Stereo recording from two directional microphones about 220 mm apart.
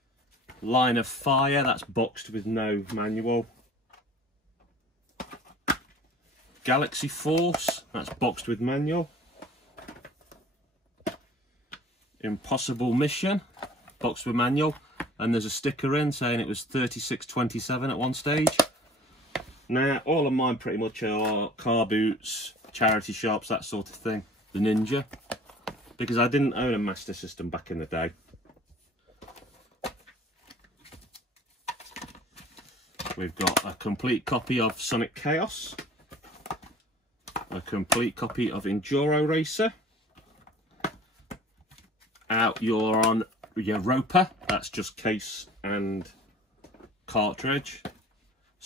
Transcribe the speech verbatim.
Line of Fire, that's boxed with no manual. Galaxy Force, that's boxed with manual. Impossible Mission, boxed with manual, and there's a sticker in saying it was thirty-six twenty-seven at one stage. Now, all of mine pretty much are car boots, charity shops, that sort of thing. The Ninja, because I didn't own a Master System back in the day. We've got a complete copy of Sonic Chaos, a complete copy of Enduro Racer, Out You're on Europa, that's just case and cartridge.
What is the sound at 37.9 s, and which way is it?
Speech, centre (ahead or behind).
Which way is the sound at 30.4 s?
25° left (ahead or behind).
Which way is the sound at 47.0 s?
30° left (ahead or behind).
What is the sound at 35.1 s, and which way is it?
Speech, 35° left (ahead or behind).